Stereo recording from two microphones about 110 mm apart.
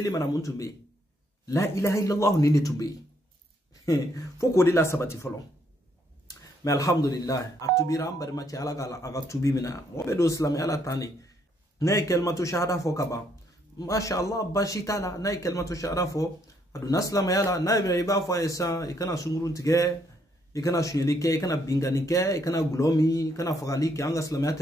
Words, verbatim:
mana mun tumbe la ilaha illallah ni ne tumbe foko de la sabati folon mais alhamdulillah atubira ambar ma ci ala gala aga tubi mina mo be do islam ala tani nay kalmatu shahada fo kaba ma sha Allah bashitala nay kalmatu shahada fo adu naslam yala nay be ba fo esa ikana sungurun tige ikana shunyeli ke ikana bingani ke ikana gulomi ikana fagali ke anga islamiyat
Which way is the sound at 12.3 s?
25° left (ahead or behind).